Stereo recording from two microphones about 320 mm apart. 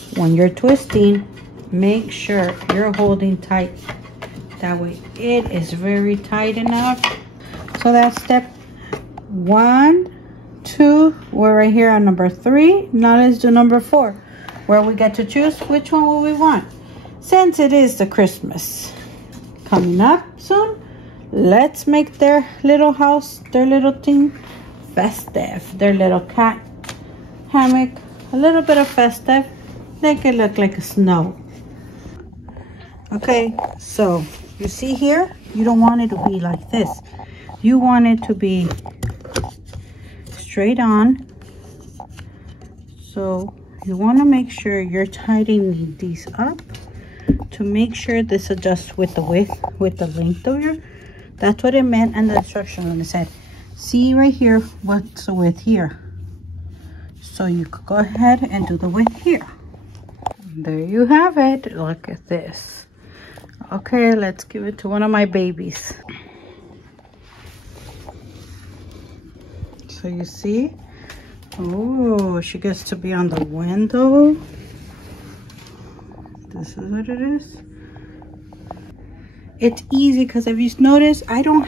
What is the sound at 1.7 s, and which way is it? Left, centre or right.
Speech, right.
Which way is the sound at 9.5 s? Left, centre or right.
Right.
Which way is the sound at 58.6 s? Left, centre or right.
Centre.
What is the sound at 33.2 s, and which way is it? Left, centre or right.
Speech, centre.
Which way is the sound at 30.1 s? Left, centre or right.
Centre.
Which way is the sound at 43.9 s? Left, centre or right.
Centre.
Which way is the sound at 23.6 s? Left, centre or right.
Centre.